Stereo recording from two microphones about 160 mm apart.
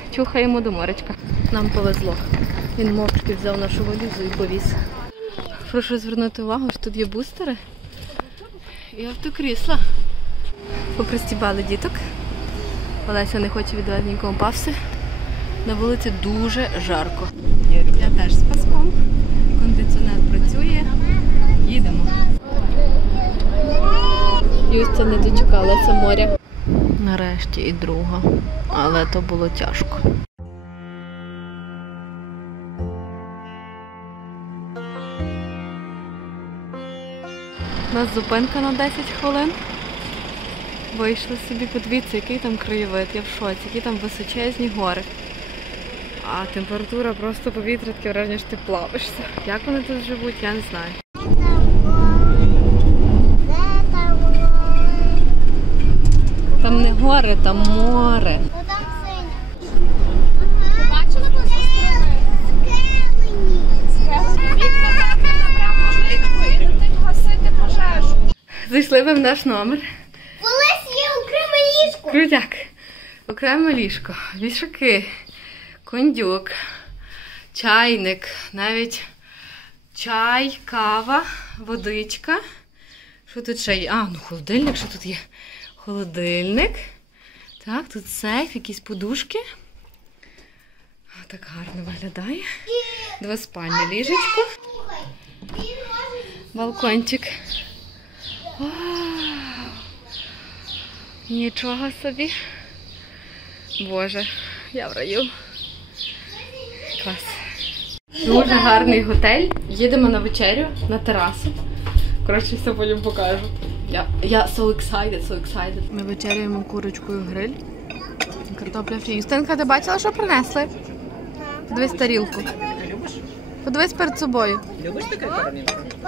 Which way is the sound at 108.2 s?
15° right (ahead or behind).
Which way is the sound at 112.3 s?
40° right (ahead or behind).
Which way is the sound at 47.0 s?
5° right (ahead or behind).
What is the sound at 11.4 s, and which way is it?
Speech, 10° right (ahead or behind).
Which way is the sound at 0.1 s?
10° right (ahead or behind).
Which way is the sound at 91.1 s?
5° left (ahead or behind).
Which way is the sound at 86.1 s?
15° left (ahead or behind).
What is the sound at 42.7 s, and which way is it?
Speech, 20° right (ahead or behind).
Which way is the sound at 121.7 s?
20° right (ahead or behind).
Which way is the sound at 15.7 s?
10° left (ahead or behind).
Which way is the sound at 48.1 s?
15° right (ahead or behind).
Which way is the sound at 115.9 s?
15° right (ahead or behind).